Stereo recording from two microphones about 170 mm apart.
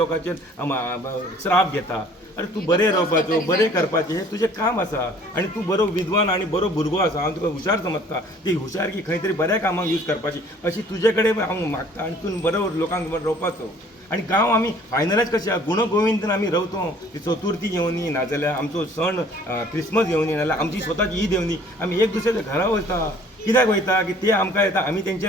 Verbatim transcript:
लोकांचे श्राप घेता. अरे तूं बरें रावपाचो, बरें करपाचें हें तुजें काम आसा आनी तूं बरो विद्वान आनी बरो भुरगो आसा. हांव तुका हुशार समजता. ती हुशारकी खंय तरी बऱ्या कामाक यूज करपाची अशी तुजे कडेन हांव मागता आनी तूं बरो लोकांक बरो रावपाचो. आनी गांव आमी फायनलायज कशें गुणगोविंदान आमी रावतो. ती चतुर्थी येवनी नाजाल्यार आमचो सण क्रिसमस येवनी नाजाल्यार आमची स्वताची ईद येवनी आमी एक दुसऱ्याच्या घरा वयता. कित्याक वयता की ते आमकां येता आमी तेंचे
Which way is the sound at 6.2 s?
30° left (ahead or behind).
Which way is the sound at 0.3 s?
15° left (ahead or behind).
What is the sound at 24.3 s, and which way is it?
A man's voice, 15° left (ahead or behind).